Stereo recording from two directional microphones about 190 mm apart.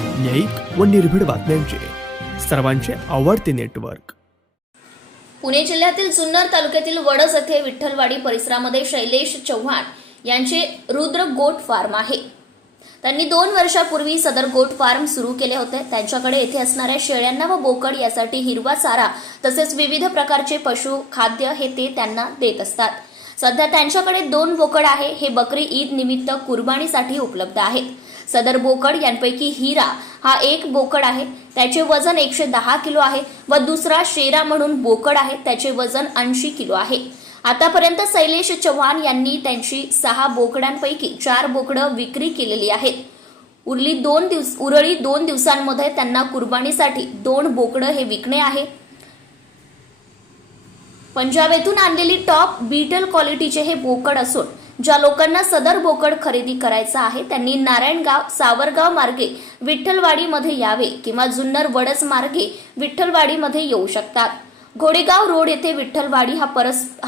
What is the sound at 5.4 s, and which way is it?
A woman's voice, 25° right (ahead or behind).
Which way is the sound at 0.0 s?
Centre (ahead or behind).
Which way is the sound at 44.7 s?
15° right (ahead or behind).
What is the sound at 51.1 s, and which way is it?
A woman's voice, 20° right (ahead or behind).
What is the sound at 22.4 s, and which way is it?
A woman's voice, 20° right (ahead or behind).